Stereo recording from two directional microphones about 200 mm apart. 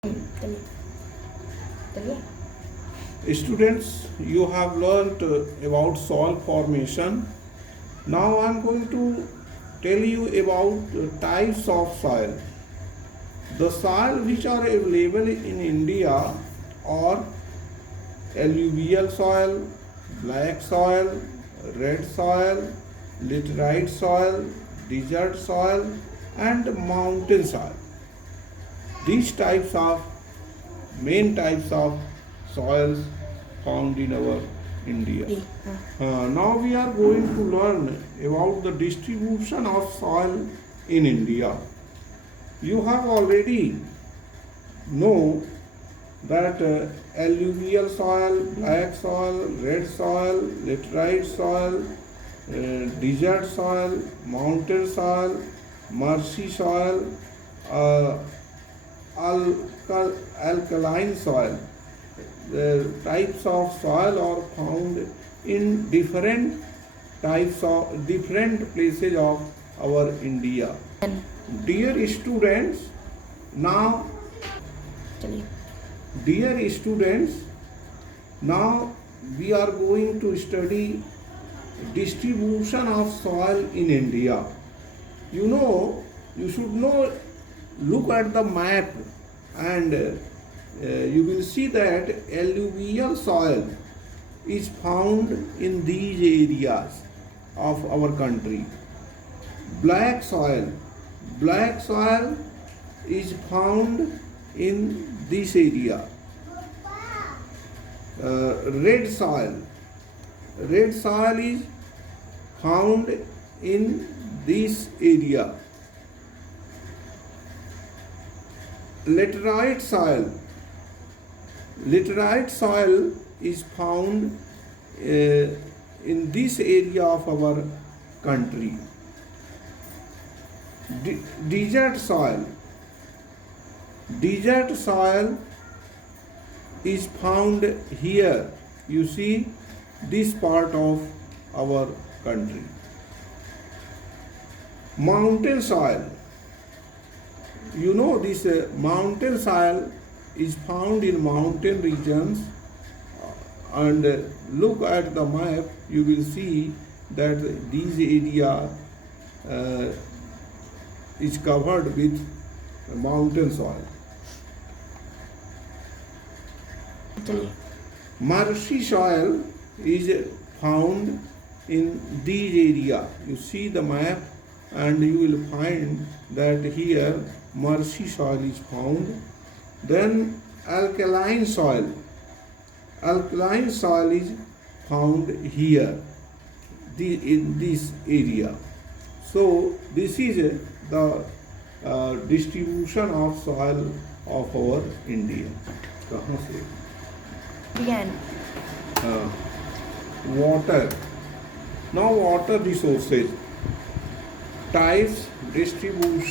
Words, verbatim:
Students, you have learnt about soil formation. Now I am going to tell you about types of soil. The soil which are available in India are alluvial soil, black soil, red soil, laterite soil, desert soil and mountain soil. These types of main types of soils found in our India. Uh, now we are going to learn about the distribution of soil in India. You have already know that uh, alluvial soil, black soil, red soil, laterite soil, uh, desert soil, mountain soil, marshy soil, uh, alkal alkaline soil. The types of soil are found in different types of different places of our India. Dear students, now dear students, now we are going to study distribution of soil in India. You know, you should know, look at the map and uh, uh, you will see that alluvial soil is found in these areas of our country. Black soil, black soil is found in this area. Uh, red soil, red soil is found in this area. Laterite soil, laterite soil is found uh, in this area of our country. De desert soil, desert soil is found here. You see this part of our country. Mountain soil, you know this uh, mountain soil is found in mountain regions, uh, and uh, look at the map, you will see that this area uh, is covered with mountain soil. Marshy soil is found in this area. You see the map and you will find that here marshy soil is found. Then alkaline soil, alkaline soil is found here, the, in this area. So this is the uh, distribution of soil of our India. कहाँ से? Again. Uh, water. Now water resources, types, distribution.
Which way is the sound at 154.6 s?
45° right (ahead or behind).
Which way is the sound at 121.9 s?
45° right (ahead or behind).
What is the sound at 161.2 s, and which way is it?
Speech, 45° right (ahead or behind).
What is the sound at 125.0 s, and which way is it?
A man's voice, 45° right (ahead or behind).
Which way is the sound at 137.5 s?
45° right (ahead or behind).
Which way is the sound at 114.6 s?
45° right (ahead or behind).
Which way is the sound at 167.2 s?
Centre (ahead or behind).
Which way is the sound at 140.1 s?
45° right (ahead or behind).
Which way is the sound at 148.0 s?
45° right (ahead or behind).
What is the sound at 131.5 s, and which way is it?
A man's voice, 45° right (ahead or behind).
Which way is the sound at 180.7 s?
50° right (ahead or behind).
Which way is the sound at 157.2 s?
45° right (ahead or behind).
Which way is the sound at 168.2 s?
50° right (ahead or behind).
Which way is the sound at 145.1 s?
50° right (ahead or behind).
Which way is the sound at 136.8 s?
45° right (ahead or behind).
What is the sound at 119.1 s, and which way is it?
A man's voice, 45° right (ahead or behind).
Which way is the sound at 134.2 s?
45° right (ahead or behind).